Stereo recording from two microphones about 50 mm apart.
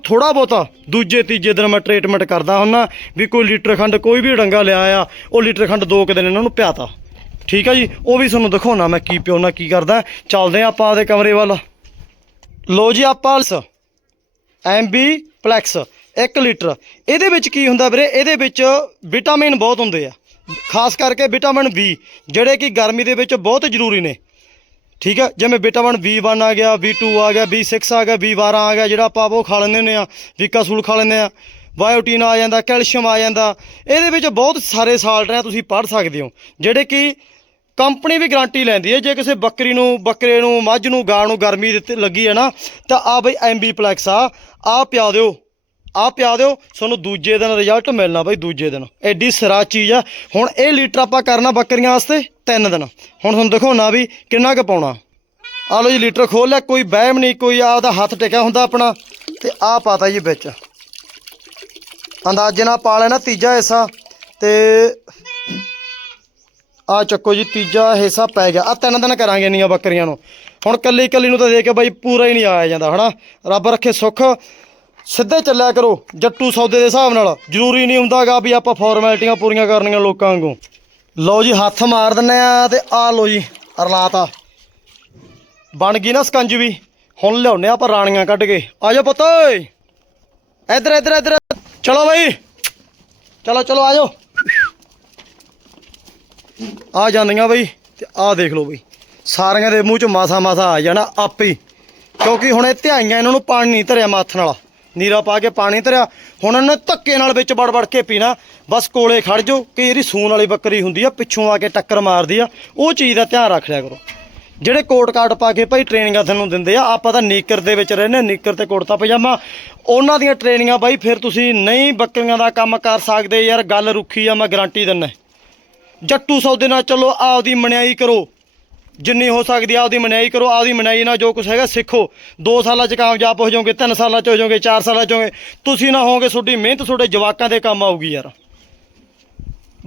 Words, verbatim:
ਥੋੜ੍ਹਾ ਬਹੁਤਾ ਦੂਜੇ ਤੀਜੇ ਦਿਨ ਮੈਂ ਟਰੀਟਮੈਂਟ ਕਰਦਾ ਹੁੰਦਾ ਵੀ ਕੋਈ ਲੀਟਰ ਖੰਡ ਕੋਈ ਵੀ ਡੰਗਾ ਲਿਆ ਆ ਉਹ ਲੀਟਰ ਖੰਡ ਦੋ ਕੁ ਦਿਨ ਇਹਨਾਂ ਨੂੰ ਪਿਆਤਾ। ਠੀਕ ਆ ਜੀ, ਉਹ ਵੀ ਤੁਹਾਨੂੰ ਦਿਖਾਉਣਾ ਮੈਂ ਕੀ ਪਿਉਣਾ ਕੀ ਕਰਦਾ। ਚੱਲਦੇ ਹਾਂ ਆਪਾਂ ਆਪਦੇ ਕਮਰੇ ਵੱਲ। ਲੋ ਜੀ ਆਪਾਂ ਐਮ ਬੀ ਪਲੈਕਸ ਇੱਕ ਲੀਟਰ। ਇਹਦੇ ਵਿੱਚ ਕੀ ਹੁੰਦਾ ਵੀਰੇ, ਇਹਦੇ ਵਿੱਚ ਵਿਟਾਮਿਨ ਬਹੁਤ ਹੁੰਦੇ ਆ, ਖਾਸ ਕਰਕੇ ਵਿਟਾਮਿਨ ਬੀ ਜਿਹੜੇ ਕਿ ਗਰਮੀ ਦੇ ਵਿੱਚ ਬਹੁਤ ਜ਼ਰੂਰੀ ਨੇ। ਠੀਕ ਹੈ, ਜਿਵੇਂ ਵਿਟਾਮਿਨ ਬੀ वन ਆ ਗਿਆ, ਬੀ टू ਆ ਗਿਆ, ਬੀ सिक्स ਆ ਗਿਆ, ਬੀ बारह ਆ ਗਿਆ, ਜਿਹੜਾ ਆਪਾਂ ਉਹ ਖਾ ਲੈਂਦੇ ਹੁੰਦੇ ਆ, ਵੀਕਾ ਸੂਲ ਖਾ ਲੈਂਦੇ ਆ, ਬਾਇਓਟੀਨ ਆ ਜਾਂਦਾ, ਕੈਲਸ਼ੀਅਮ ਆ ਜਾਂਦਾ। ਇਹਦੇ ਵਿੱਚ ਬਹੁਤ ਸਾਰੇ ਸਾਲਟ ਆ, ਤੁਸੀਂ ਪੜ੍ਹ ਸਕਦੇ ਹੋ, ਜਿਹੜੇ ਕਿ ਕੰਪਨੀ ਵੀ ਗਰੰਟੀ ਲੈਂਦੀ ਹੈ। ਜੇ ਕਿਸੇ ਬੱਕਰੀ ਨੂੰ ਬੱਕਰੇ ਨੂੰ ਮੱਝ ਨੂੰ ਗਾਂ ਨੂੰ ਗਰਮੀ ਦਿੱਤੀ ਲੱਗੀ ਹੈ ਨਾ ਤਾਂ ਆ ਬਈ ਐਮ ਬੀ ਪਲੈਕਸ ਆ ਆ ਪਿਆ ਦਿਓ, ਆ ਪਿਆ ਦਿਓ, ਤੁਹਾਨੂੰ ਦੂਜੇ ਦਿਨ ਰਿਜ਼ਲਟ ਮਿਲਣਾ ਬਈ, ਦੂਜੇ ਦਿਨ। ਐਡੀ ਸਿਰਾ ਚੀਜ਼ ਆ। ਹੁਣ ਇਹ ਲੀਟਰ ਆਪਾਂ ਕਰਨਾ ਬੱਕਰੀਆਂ ਵਾਸਤੇ ਤਿੰਨ ਦਿਨ। ਹੁਣ ਤੁਹਾਨੂੰ ਦਿਖਾਉਣਾ ਵੀ ਕਿੰਨਾ ਕੁ ਪਾਉਣਾ। ਆ ਲਓ ਜੀ ਲੀਟਰ ਖੋਲ ਲਿਆ, ਕੋਈ ਵਹਿਮ ਨਹੀਂ, ਕੋਈ ਆਪਦਾ ਹੱਥ ਟਿਕਿਆ ਹੁੰਦਾ ਆਪਣਾ, ਤੇ ਆ ਪਾਤਾ ਜੀ ਵਿੱਚ। ਅੰਦਾਜ਼ੇ ਨਾਲ ਪਾ ਲੈਣਾ ਤੀਜਾ ਹਿੱਸਾ, ਤੇ ਆ ਚੱਕੋ ਜੀ ਤੀਜਾ ਹਿੱਸਾ ਪੈ ਗਿਆ। ਆ ਤਿੰਨ ਦਿਨ ਕਰਾਂਗੇ ਇੰਨੀਆਂ ਬੱਕਰੀਆਂ ਨੂੰ। ਹੁਣ ਕੱਲੀ ਕੱਲੀ ਨੂੰ ਤਾਂ ਦੇ ਕੇ ਬਾਈ ਪੂਰਾ ਹੀ ਨਹੀਂ ਆਇਆ ਜਾਂਦਾ, ਹੈ ਨਾ। ਰੱਬ ਰੱਖੇ ਸੁੱਖ। ਸਿੱਧੇ ਚੱਲਿਆ ਕਰੋ ਜੱਟੂ ਸੌਦੇ ਦੇ ਹਿਸਾਬ ਨਾਲ। ਜ਼ਰੂਰੀ ਨਹੀਂ ਹੁੰਦਾ ਗਾ ਵੀ ਆਪਾਂ ਫੋਰਮੈਲਿਟੀਆਂ ਪੂਰੀਆਂ ਕਰਨੀਆਂ ਲੋਕਾਂ ਵਾਂਗੂ। ਲਓ ਜੀ ਹੱਥ ਮਾਰ ਦਿੰਦੇ ਆ, ਤੇ ਆ ਲਓ ਜੀ ਰਲਾਤਾ, ਬਣ ਗਈ ਨਾ ਸਕੰਜ ਵੀ। ਹੁਣ ਲਿਆਉਂਦੇ ਆਪਾਂ ਰਾਣੀਆਂ ਕੱਢ ਕੇ। ਆ ਜਾਓ ਪੁੱਤ, ਇੱਧਰ ਇੱਧਰ ਇੱਧਰ, ਚਲੋ ਬਾਈ, ਚਲੋ ਚਲੋ ਆ ਜਾਓ। ਆ ਜਾਂਦੀਆਂ ਬਈ, ਤੇ ਆਹ ਦੇਖ ਲਓ ਬਈ, ਸਾਰਿਆਂ ਦੇ ਮੂੰਹ 'ਚ ਮਾਸਾ ਮਾਸਾ ਆ ਜਾਣਾ ਆਪੇ ਹੀ, ਕਿਉਂਕਿ ਹੁਣ ਇਹ ਧਿਆਈਆਂ ਇਹਨਾਂ ਨੂੰ ਪਾਣੀ ਨਹੀਂ ਧਰਿਆ, ਮੱਥ ਨਾਲ ਨੀਰਾ ਪਾ ਕੇ ਪਾਣੀ ਧਰਿਆ। ਹੁਣ ਇਹਨਾਂ ਨੇ ਧੱਕੇ ਨਾਲ ਵਿੱਚ ਵੜ ਵੜ ਕੇ ਪੀਣਾ। ਬਸ ਕੋਲੇ ਖੜ ਜਾਓ, ਕਿ ਜਿਹੜੀ ਸੂਣ ਵਾਲੀ ਬੱਕਰੀ ਹੁੰਦੀ ਆ ਪਿੱਛੋਂ ਆ ਕੇ ਟੱਕਰ ਮਾਰਦੀ ਆ, ਉਹ ਚੀਜ਼ ਦਾ ਧਿਆਨ ਰੱਖ ਲਿਆ ਕਰੋ। ਜਿਹੜੇ ਕੋਟ ਕਾਟ ਪਾ ਕੇ ਭਾਈ ਟ੍ਰੇਨਿੰਗਾਂ ਤੁਹਾਨੂੰ ਦਿੰਦੇ ਆ, ਆਪਾਂ ਤਾਂ ਨੀਕਰ ਦੇ ਵਿੱਚ ਰਹਿੰਦੇ, ਨੀਕਰ ਤੇ ਕੁੜਤਾ ਪਜਾਮਾ, ਉਹਨਾਂ ਦੀਆਂ ਟ੍ਰੇਨਿੰਗਾਂ ਬਾਈ ਫਿਰ ਤੁਸੀਂ ਨਹੀਂ ਬੱਕਰੀਆਂ ਦਾ ਕੰਮ ਕਰ ਸਕਦੇ। ਯਾਰ ਗੱਲ ਰੁੱਖੀ ਆ, ਮੈਂ ਗਰੰਟੀ ਦਿੰਦਾ। ਜੱਟੂ ਸੌਦੇ ਨਾਲ ਚੱਲੋ, ਆਪਦੀ ਮਨਿਆਈ ਕਰੋ, ਜਿੰਨੀ ਹੋ ਸਕਦੀ ਆਪਦੀ ਮਨਿਆਈ ਕਰੋ। ਆਪਦੀ ਮਨਿਆਈ ਨਾਲ ਜੋ ਕੁਛ ਹੈਗਾ ਸਿੱਖੋ। ਦੋ ਸਾਲਾਂ 'ਚ ਕਾਮਯਾਬ ਹੋ ਜਾਓਗੇ, ਤਿੰਨ ਸਾਲਾਂ 'ਚ ਹੋ ਜਾਓਗੇ, ਚਾਰ ਸਾਲਾਂ 'ਚ ਹੋਗੇ। ਤੁਸੀਂ ਨਾ ਹੋਗੇ, ਤੁਹਾਡੀ ਮਿਹਨਤ ਤੁਹਾਡੇ ਜਵਾਕਾਂ ਦੇ ਕੰਮ ਆਊਗੀ ਯਾਰ।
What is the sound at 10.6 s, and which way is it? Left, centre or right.
Speech, left.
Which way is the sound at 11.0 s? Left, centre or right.
Left.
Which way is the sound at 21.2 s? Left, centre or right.
Left.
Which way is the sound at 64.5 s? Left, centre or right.
Left.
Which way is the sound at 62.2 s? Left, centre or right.
Left.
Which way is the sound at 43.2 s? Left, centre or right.
Left.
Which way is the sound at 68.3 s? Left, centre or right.
Left.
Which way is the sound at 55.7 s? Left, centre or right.
Centre.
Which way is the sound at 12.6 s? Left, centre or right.
Left.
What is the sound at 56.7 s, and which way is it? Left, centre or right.
A man's voice, left.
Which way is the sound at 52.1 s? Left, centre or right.
Left.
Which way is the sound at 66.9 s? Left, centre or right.
Left.